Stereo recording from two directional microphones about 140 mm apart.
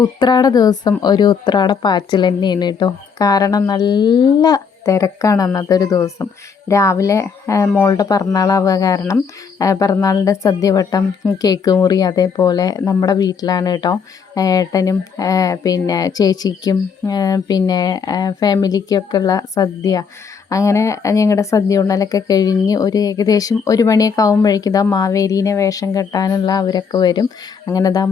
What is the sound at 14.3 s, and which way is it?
Speech, 25° left (ahead or behind).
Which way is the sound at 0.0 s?
30° left (ahead or behind).